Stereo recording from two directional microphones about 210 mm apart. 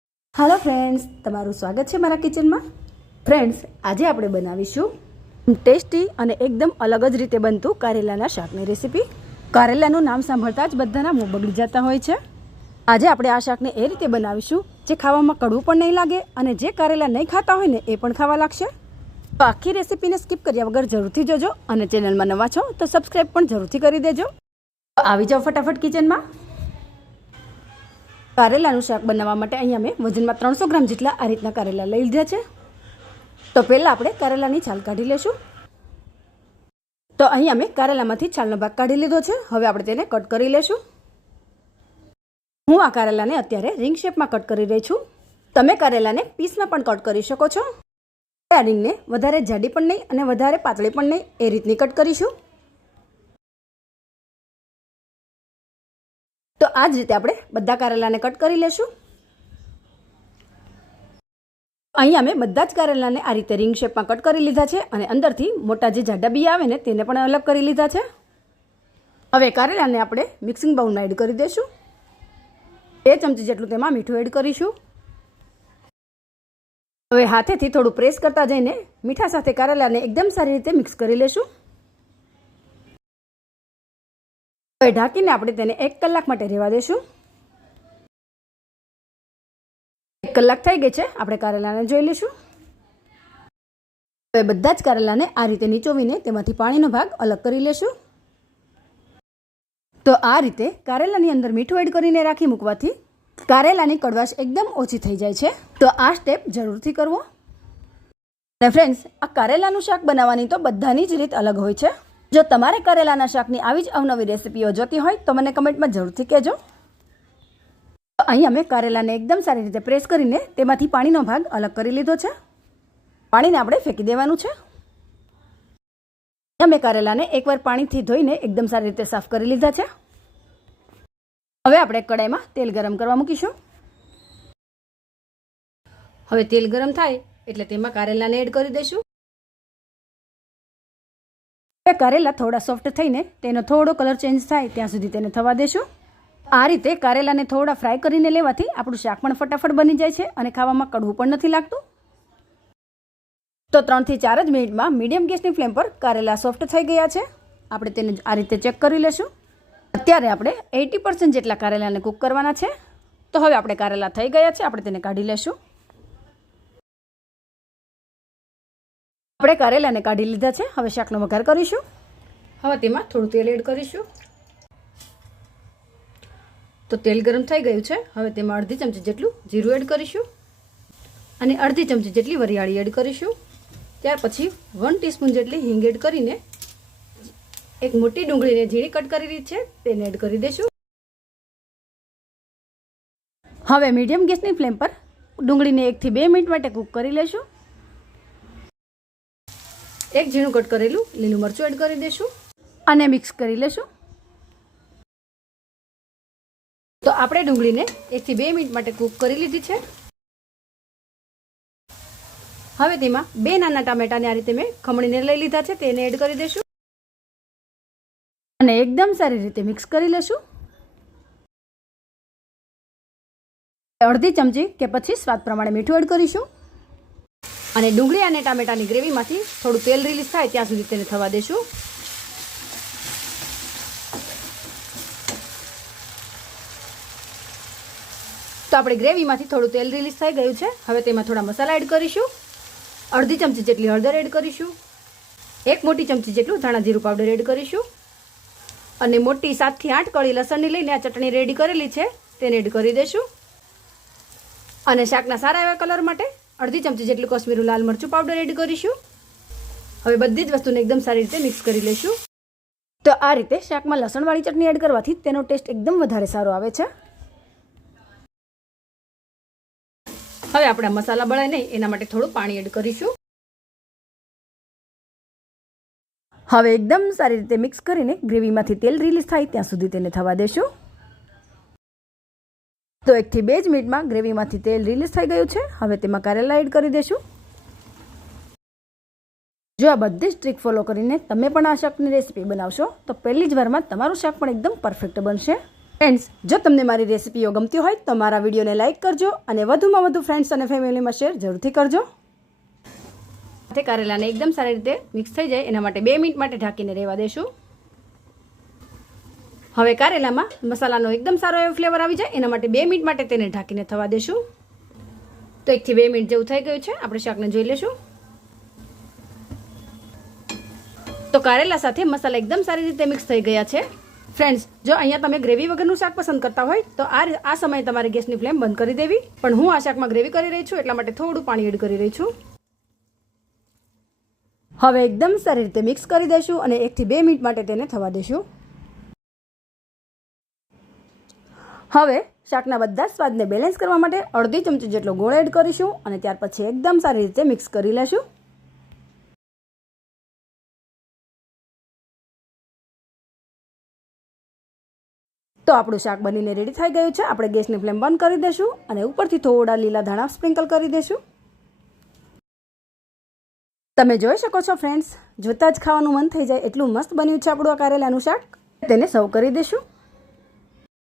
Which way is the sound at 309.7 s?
5° left (ahead or behind).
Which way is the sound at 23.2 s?
10° left (ahead or behind).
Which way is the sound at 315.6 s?
15° right (ahead or behind).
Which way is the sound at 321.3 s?
Centre (ahead or behind).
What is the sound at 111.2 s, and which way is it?
Speech, 10° left (ahead or behind).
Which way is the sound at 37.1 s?
10° left (ahead or behind).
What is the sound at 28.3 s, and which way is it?
Speech, 10° left (ahead or behind).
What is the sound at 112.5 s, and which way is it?
Speech, 10° left (ahead or behind).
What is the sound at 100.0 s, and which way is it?
Speech, 15° left (ahead or behind).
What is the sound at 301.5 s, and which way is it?
Speech, 10° left (ahead or behind).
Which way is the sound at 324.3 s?
15° right (ahead or behind).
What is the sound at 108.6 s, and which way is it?
A woman's voice, 15° right (ahead or behind).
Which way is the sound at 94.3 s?
10° left (ahead or behind).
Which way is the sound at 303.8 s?
10° right (ahead or behind).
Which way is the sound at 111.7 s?
20° right (ahead or behind).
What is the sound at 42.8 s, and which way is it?
Speech, 10° left (ahead or behind).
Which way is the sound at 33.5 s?
10° left (ahead or behind).